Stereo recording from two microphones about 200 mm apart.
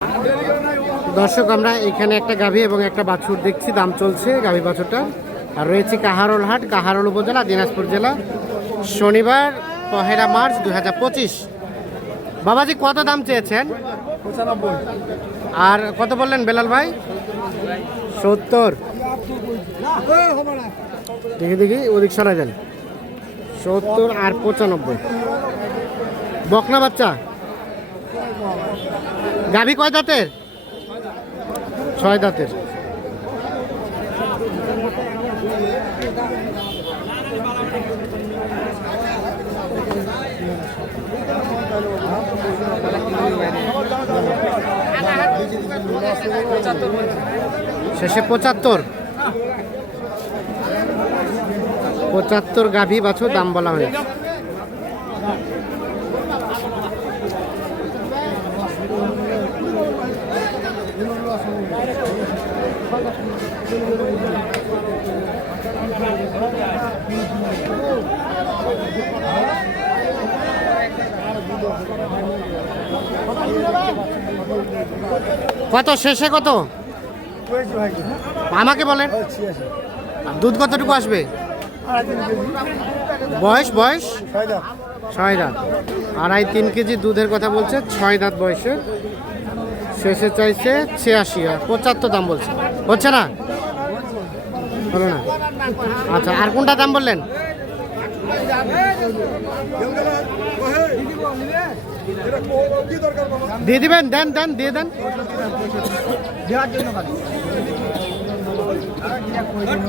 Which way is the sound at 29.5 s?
5° left (ahead or behind).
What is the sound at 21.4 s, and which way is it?
Speech, 20° right (ahead or behind).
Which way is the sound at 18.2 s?
10° left (ahead or behind).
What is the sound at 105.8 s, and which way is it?
Speech, 30° left (ahead or behind).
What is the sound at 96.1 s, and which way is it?
Speech, 5° left (ahead or behind).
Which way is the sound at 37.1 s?
35° left (ahead or behind).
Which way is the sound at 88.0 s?
5° left (ahead or behind).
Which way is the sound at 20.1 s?
55° left (ahead or behind).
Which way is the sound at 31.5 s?
5° left (ahead or behind).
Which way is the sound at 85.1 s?
5° left (ahead or behind).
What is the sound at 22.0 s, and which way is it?
Speech, 15° right (ahead or behind).